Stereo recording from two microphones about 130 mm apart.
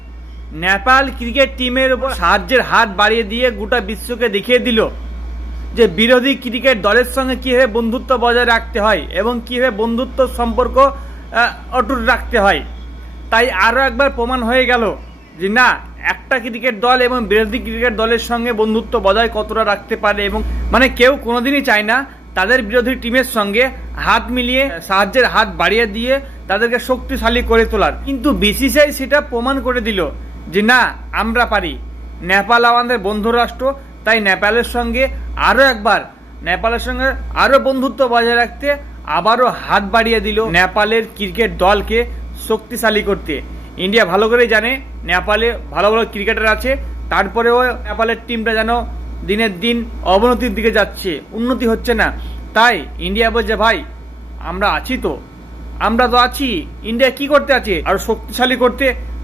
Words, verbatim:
Nepal cricket টিমের উপর সাহায্যের হাত বাড়িয়ে দিয়ে গোটা বিশ্বকে দেখিয়ে দিল যে বিরোধী ক্রিকেট দলের সঙ্গে কীভাবে বন্ধুত্ব বজায় রাখতে হয় এবং কীভাবে বন্ধুত্ব সম্পর্ক অটুট রাখতে হয়। তাই আরও একবার প্রমাণ হয়ে গেল যে না, একটা ক্রিকেট দল এবং বিরোধী ক্রিকেট দলের সঙ্গে বন্ধুত্ব বজায় কতটা রাখতে পারে, এবং মানে কেউ কোনোদিনই চায় না তাদের বিরোধী টিমের সঙ্গে হাত মিলিয়ে সাহায্যের হাত বাড়িয়ে দিয়ে তাদেরকে শক্তিশালী করে তোলার। কিন্তু বিসিসিআই সেটা প্রমাণ করে দিল যে না, আমরা পারি। নেপাল আমাদের বন্ধু রাষ্ট্র, তাই নেপালের সঙ্গে আরও একবার নেপালের সঙ্গে আরও বন্ধুত্ব বজায় রাখতে আবারও হাত বাড়িয়ে দিল নেপালের ক্রিকেট দলকে শক্তিশালী করতে। ইন্ডিয়া ভালো করেই জানে নেপালে ভালো ভালো ক্রিকেটার আছে, তারপরেও নেপালের টিমটা যেন দিনের দিন অবনতির দিকে যাচ্ছে, উন্নতি হচ্ছে না। তাই ইন্ডিয়া বলছে ভাই আমরা আছি তো, আমরা তো আছি, ইন্ডিয়া কি করতে আছে আরো শক্তিশালী করতে।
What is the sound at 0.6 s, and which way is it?
A man's voice, 15° left (ahead or behind).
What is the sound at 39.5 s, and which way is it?
Speech, 10° left (ahead or behind).